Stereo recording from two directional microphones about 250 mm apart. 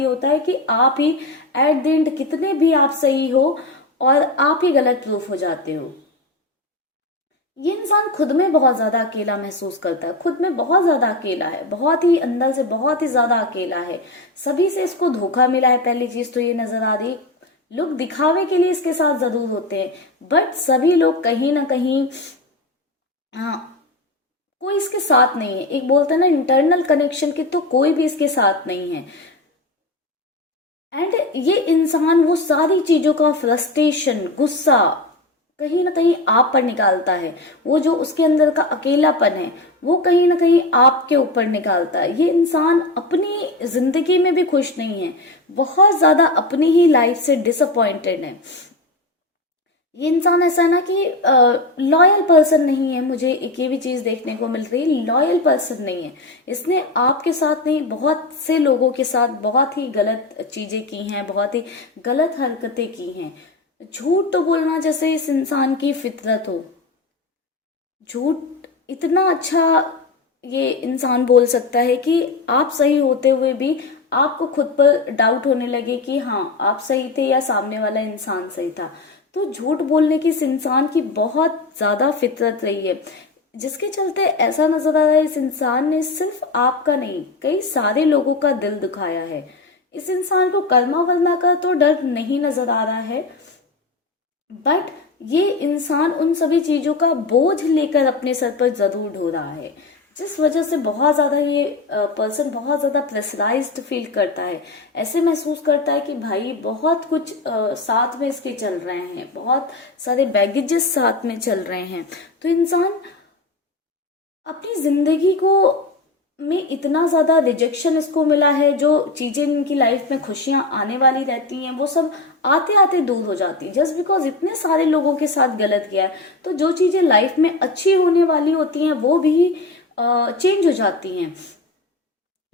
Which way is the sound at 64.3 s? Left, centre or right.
Left.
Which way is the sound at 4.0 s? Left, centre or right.
Left.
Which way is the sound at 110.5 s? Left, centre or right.
Left.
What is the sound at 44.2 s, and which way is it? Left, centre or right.
A woman's voice, left.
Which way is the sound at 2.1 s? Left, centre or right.
Left.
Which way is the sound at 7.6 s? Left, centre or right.
Left.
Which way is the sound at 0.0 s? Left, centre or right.
Left.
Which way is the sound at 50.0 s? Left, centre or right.
Left.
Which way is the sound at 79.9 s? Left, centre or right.
Left.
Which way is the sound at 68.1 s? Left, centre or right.
Left.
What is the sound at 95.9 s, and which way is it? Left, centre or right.
A woman's voice, left.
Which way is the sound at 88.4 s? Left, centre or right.
Left.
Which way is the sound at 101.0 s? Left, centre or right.
Left.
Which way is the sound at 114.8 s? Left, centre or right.
Left.